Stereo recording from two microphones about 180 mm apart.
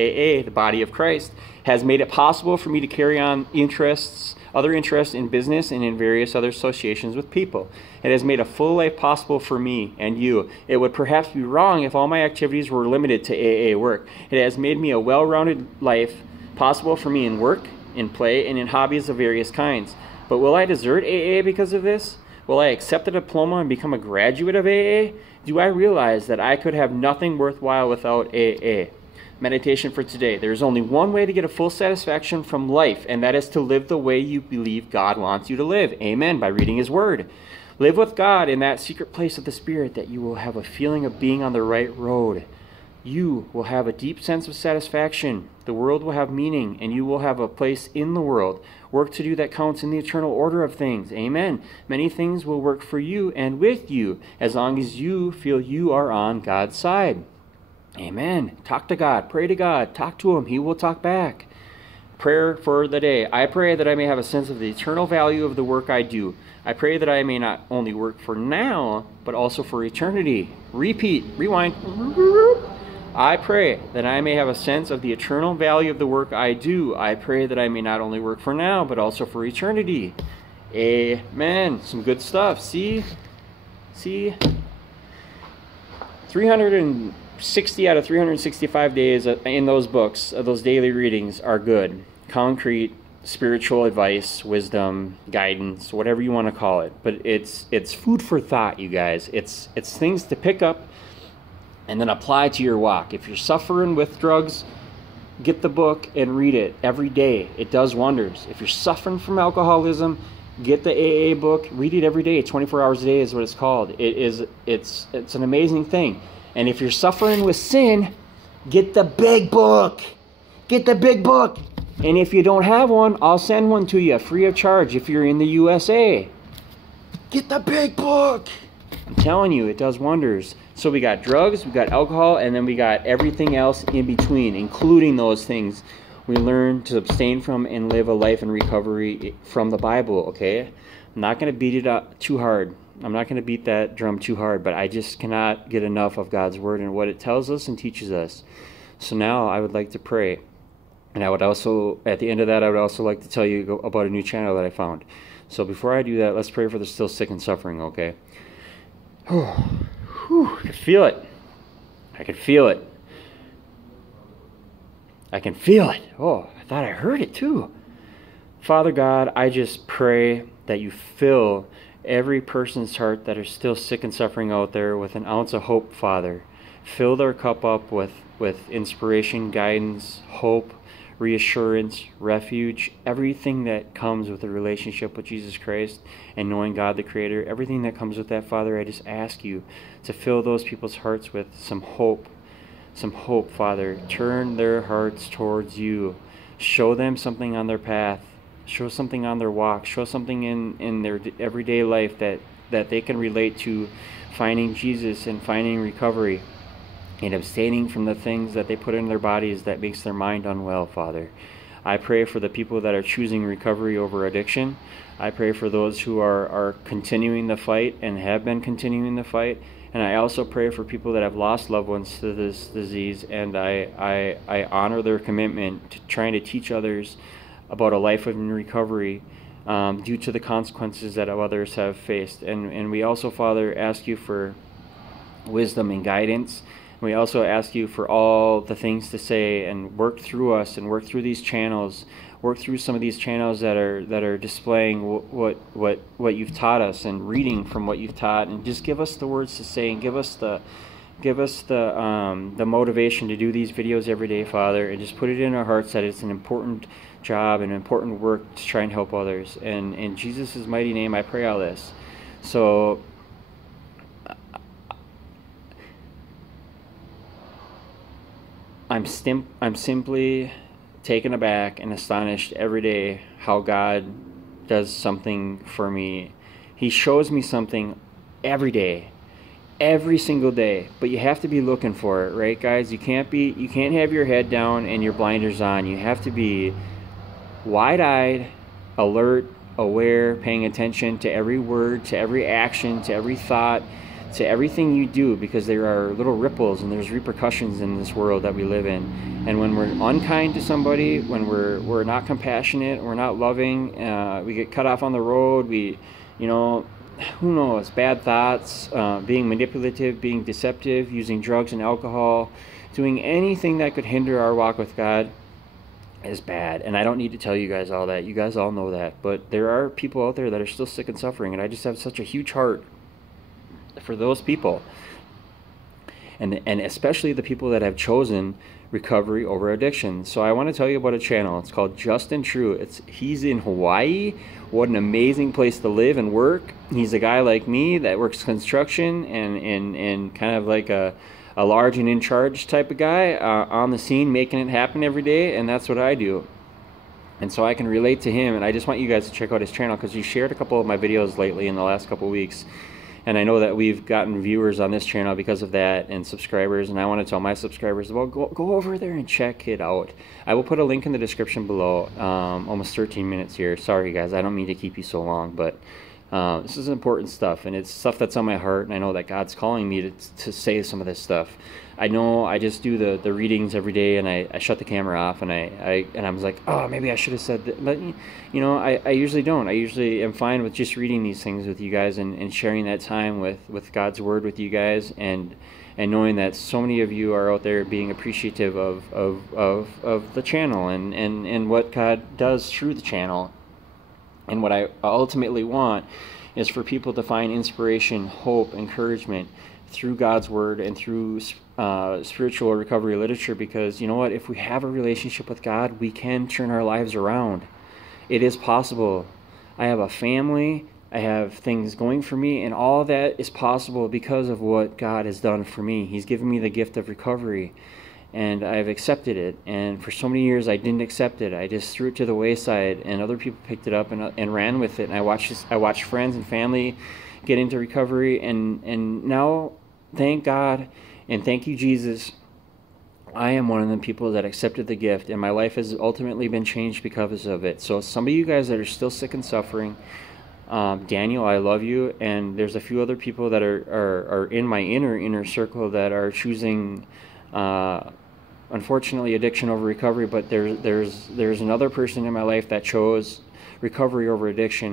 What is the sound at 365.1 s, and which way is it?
Speech, 10° left (ahead or behind).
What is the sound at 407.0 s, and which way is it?
Speech, 5° right (ahead or behind).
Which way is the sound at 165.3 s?
5° right (ahead or behind).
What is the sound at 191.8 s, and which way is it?
Speech, 10° right (ahead or behind).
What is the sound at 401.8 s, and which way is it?
Speech, 5° right (ahead or behind).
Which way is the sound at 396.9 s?
10° right (ahead or behind).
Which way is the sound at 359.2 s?
5° right (ahead or behind).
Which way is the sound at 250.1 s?
25° left (ahead or behind).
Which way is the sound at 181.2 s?
5° right (ahead or behind).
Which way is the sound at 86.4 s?
5° right (ahead or behind).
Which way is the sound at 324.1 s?
5° right (ahead or behind).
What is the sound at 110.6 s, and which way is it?
Speech, 20° right (ahead or behind).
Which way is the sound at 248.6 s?
10° right (ahead or behind).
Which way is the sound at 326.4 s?
5° right (ahead or behind).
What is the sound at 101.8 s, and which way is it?
Speech, 5° right (ahead or behind).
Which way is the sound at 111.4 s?
10° right (ahead or behind).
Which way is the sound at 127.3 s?
15° right (ahead or behind).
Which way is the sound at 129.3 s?
5° right (ahead or behind).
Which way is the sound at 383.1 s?
5° right (ahead or behind).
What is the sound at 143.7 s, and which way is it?
Speech, 5° right (ahead or behind).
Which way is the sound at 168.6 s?
5° right (ahead or behind).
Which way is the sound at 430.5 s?
5° right (ahead or behind).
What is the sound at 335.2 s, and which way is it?
Speech, 5° right (ahead or behind).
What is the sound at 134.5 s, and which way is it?
Speech, centre (ahead or behind).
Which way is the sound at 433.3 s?
5° right (ahead or behind).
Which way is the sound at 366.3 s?
Centre (ahead or behind).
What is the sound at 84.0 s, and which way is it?
Speech, 5° right (ahead or behind).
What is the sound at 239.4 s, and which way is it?
Speech, 5° right (ahead or behind).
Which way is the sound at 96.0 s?
5° right (ahead or behind).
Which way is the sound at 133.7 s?
10° right (ahead or behind).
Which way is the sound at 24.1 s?
5° right (ahead or behind).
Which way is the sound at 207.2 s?
5° right (ahead or behind).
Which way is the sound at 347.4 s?
Centre (ahead or behind).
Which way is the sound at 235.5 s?
Centre (ahead or behind).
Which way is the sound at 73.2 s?
5° right (ahead or behind).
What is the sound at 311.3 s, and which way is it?
Speech, centre (ahead or behind).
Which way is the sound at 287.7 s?
5° right (ahead or behind).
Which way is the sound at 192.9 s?
5° left (ahead or behind).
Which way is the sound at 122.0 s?
10° right (ahead or behind).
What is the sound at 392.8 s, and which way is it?
Speech, 35° left (ahead or behind).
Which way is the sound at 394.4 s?
10° right (ahead or behind).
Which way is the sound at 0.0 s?
5° right (ahead or behind).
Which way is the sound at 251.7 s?
5° right (ahead or behind).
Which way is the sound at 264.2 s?
Centre (ahead or behind).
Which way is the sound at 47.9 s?
5° right (ahead or behind).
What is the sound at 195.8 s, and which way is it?
Speech, 10° right (ahead or behind).